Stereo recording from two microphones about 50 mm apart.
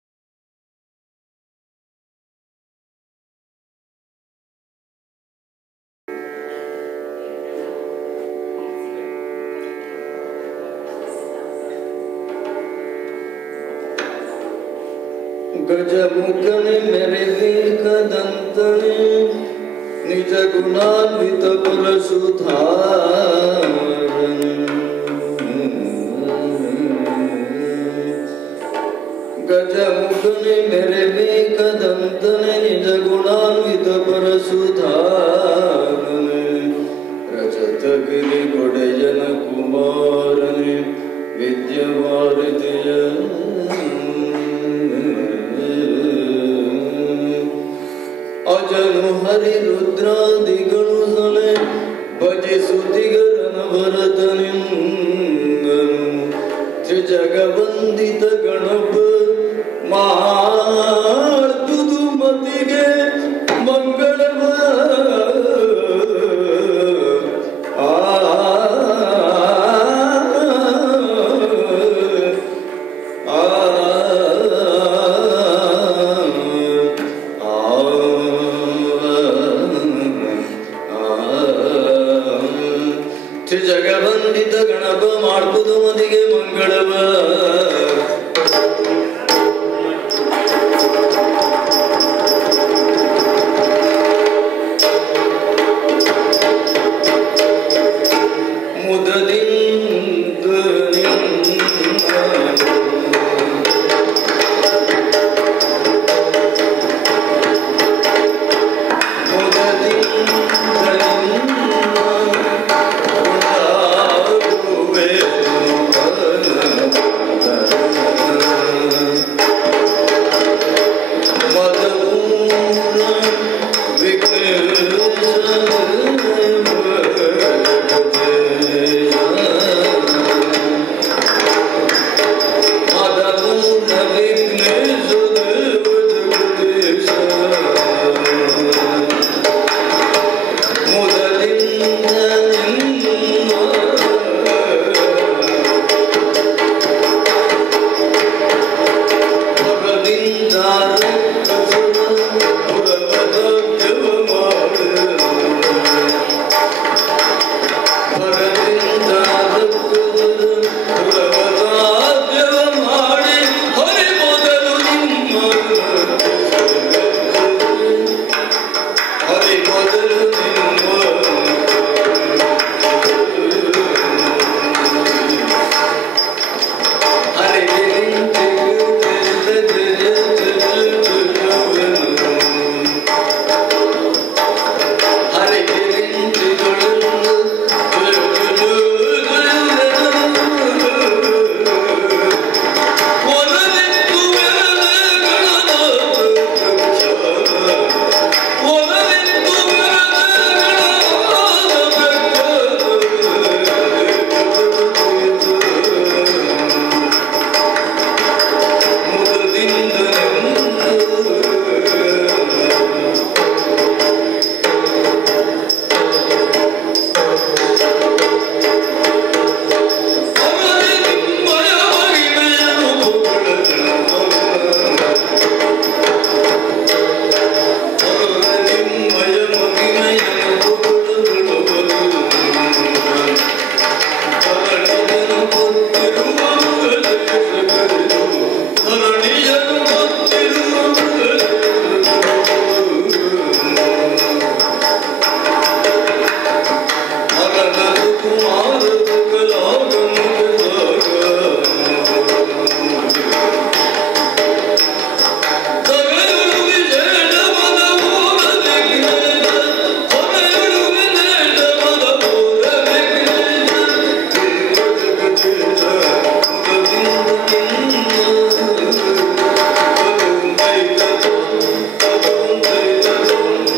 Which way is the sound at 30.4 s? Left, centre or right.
Right.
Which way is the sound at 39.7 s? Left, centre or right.
Right.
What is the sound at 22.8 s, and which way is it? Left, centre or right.
Music, right.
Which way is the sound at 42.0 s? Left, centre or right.
Right.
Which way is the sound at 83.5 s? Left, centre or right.
Right.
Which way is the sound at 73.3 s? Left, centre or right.
Right.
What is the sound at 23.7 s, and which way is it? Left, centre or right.
Tabla, right.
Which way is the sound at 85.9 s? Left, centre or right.
Right.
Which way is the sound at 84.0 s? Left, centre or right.
Right.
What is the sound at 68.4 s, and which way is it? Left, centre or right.
Carnatic music, right.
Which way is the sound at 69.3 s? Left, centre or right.
Right.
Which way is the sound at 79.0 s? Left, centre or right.
Right.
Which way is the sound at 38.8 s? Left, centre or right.
Right.